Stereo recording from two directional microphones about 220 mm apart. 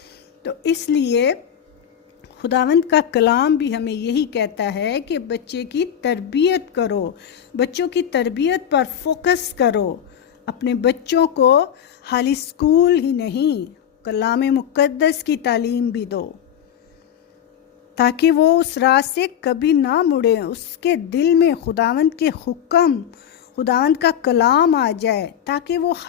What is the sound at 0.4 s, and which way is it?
A woman's voice, 50° left (ahead or behind).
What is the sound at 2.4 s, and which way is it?
A woman's voice, 50° left (ahead or behind).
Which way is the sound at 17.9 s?
50° left (ahead or behind).